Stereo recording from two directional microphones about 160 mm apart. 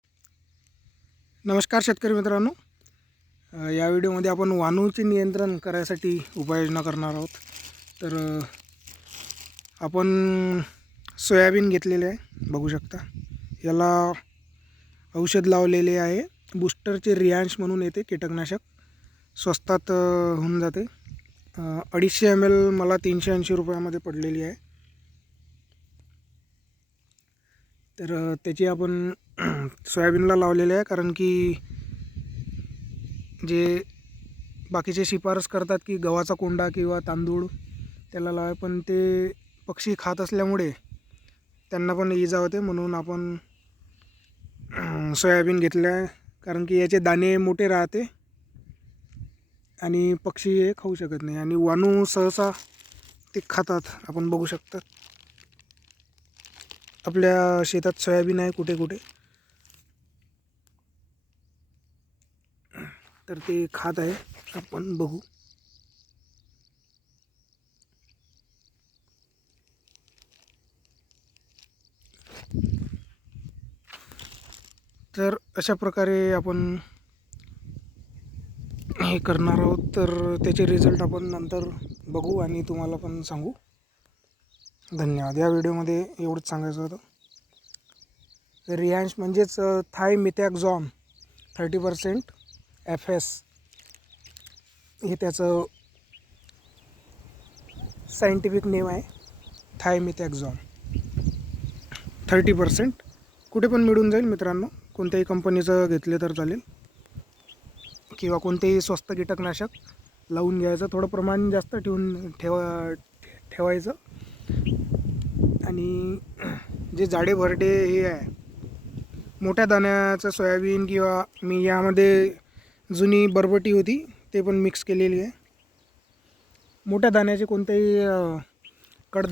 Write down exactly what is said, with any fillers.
नमस्कार शेतकरी मित्रांनो, या व्हिडिओमध्ये आपण वानूचे नियंत्रण करायसाठी उपाययोजना करणार आहोत। तर आपण सोयाबीन घेतलेले आहे, बघू शकता याला औषध लावलेले आहे। बूस्टरचे रियांश म्हणून येते कीटकनाशक, स्वस्तात होऊन जाते। अडीचशे एम एल मला तीनशे ऐंशी रुपयामध्ये पडलेली आहे। तर त्याची आपण सोयाबीनला लावलेले आहे, कारण की जे बाकीचे शिफारस करतात की गव्हाचा कोंडा किंवा तांदूळ त्याला लावाय, पण ते पक्षी खात असल्यामुळे त्यांना पण इजा होते, म्हणून आपण सोयाबीन घेतले आहे। कारण की याचे दाणे मोठे राहते आणि पक्षी हे खाऊ शकत नाही, आणि वानू सहसा ते खातात। आपण बघू शकता आपल्या शेतात सोयाबीन आहे कुठे कुठे, तर ते खात आहे। आपण बघू, तर अशा प्रकारे आपण हे करणार आहोत। तर त्याचे रिझल्ट आपण नंतर बघू आणि तुम्हाला पण सांगू। धन्यवाद। या व्हिडिओमध्ये एवढंच सांगायचं होतं। रियांश म्हणजेच थायमिथॅक्झॉन थर्टी पर्सेंट एफ एस हे त्याचं सायंटिफिक नेम आहे, थायमिथॅक्झॉन थर्टी पर्सेंट। कुठे पण मिळून जाईल मित्रांनो, कोणत्याही कंपनीचं घेतले तर चालेल, किंवा कोणतेही स्वस्त कीटकनाशक लावून घ्यायचं। थोडं प्रमाण जास्त ठेवून ठेवा ठेवायचं आणि जे जाडे भरडे हे आहे मोठ्या दाण्याचं सोयाबीन, किंवा मी यामध्ये जुनी बरबटी होती ते पण मिक्स केलेली आहे। मोठ्या दाण्याचे कोणतेही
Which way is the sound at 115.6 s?
15° left (ahead or behind).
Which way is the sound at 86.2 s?
Centre (ahead or behind).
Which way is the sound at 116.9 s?
Centre (ahead or behind).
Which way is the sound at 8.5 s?
55° right (ahead or behind).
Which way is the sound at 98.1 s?
15° right (ahead or behind).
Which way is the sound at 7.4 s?
55° right (ahead or behind).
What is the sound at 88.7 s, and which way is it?
Speech, 20° right (ahead or behind).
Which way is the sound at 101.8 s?
Centre (ahead or behind).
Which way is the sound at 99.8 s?
Centre (ahead or behind).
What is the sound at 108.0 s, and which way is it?
Speech, centre (ahead or behind).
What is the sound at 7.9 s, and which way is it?
Speech, 5° left (ahead or behind).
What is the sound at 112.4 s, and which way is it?
Speech, 5° right (ahead or behind).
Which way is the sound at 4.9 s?
20° right (ahead or behind).